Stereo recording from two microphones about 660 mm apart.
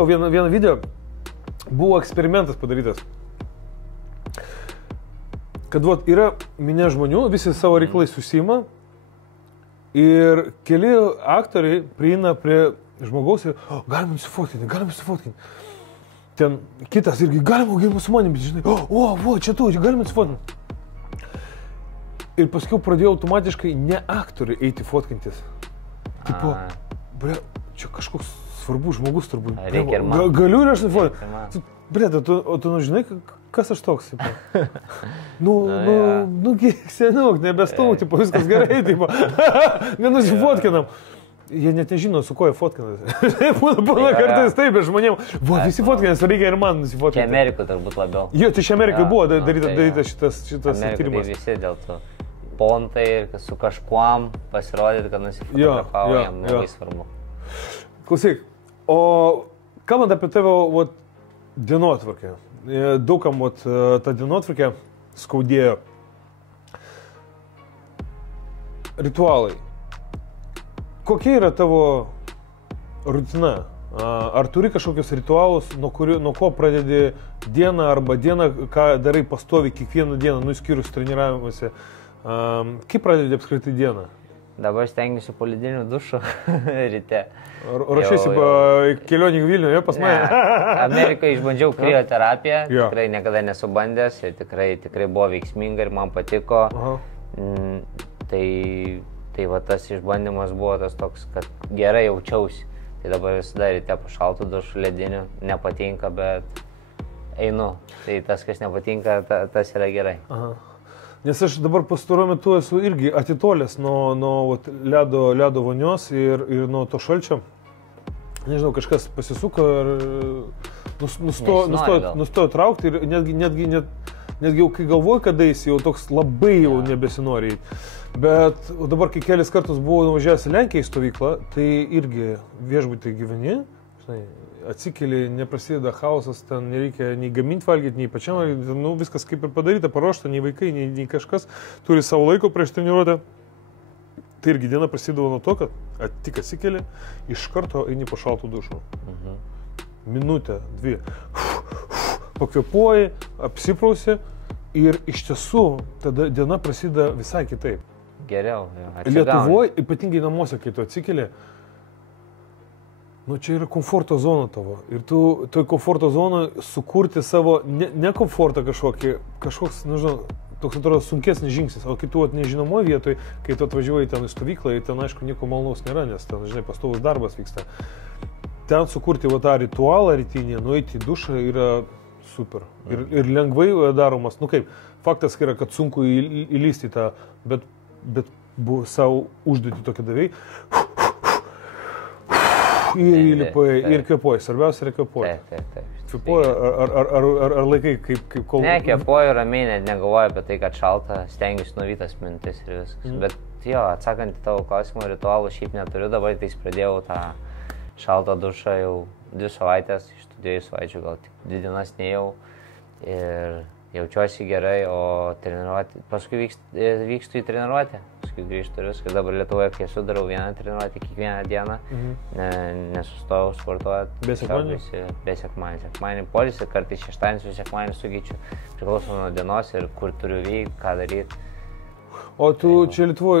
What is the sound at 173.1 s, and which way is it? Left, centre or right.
Speech, left.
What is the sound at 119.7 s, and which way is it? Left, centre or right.
Music, left.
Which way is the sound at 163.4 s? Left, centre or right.
Left.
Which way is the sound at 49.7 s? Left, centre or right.
Left.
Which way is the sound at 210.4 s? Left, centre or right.
Right.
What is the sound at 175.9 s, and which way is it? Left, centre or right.
A man's voice, left.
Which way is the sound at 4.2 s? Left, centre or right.
Centre.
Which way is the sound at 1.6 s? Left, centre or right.
Left.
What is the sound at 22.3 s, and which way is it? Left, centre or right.
Speech, left.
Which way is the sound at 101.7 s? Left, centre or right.
Right.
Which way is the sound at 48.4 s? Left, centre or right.
Left.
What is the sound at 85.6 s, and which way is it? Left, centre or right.
Speech, right.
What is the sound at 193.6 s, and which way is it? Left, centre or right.
Speech, left.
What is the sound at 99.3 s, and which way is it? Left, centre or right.
Speech, right.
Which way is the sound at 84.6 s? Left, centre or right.
Right.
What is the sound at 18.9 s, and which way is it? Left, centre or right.
Speech, left.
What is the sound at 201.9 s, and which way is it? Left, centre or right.
Speech, right.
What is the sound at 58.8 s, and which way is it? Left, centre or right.
Speech, left.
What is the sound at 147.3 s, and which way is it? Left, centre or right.
Speech, left.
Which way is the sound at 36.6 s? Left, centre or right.
Left.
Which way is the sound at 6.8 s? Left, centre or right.
Left.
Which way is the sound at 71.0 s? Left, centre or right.
Left.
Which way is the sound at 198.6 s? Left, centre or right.
Right.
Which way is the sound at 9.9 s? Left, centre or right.
Left.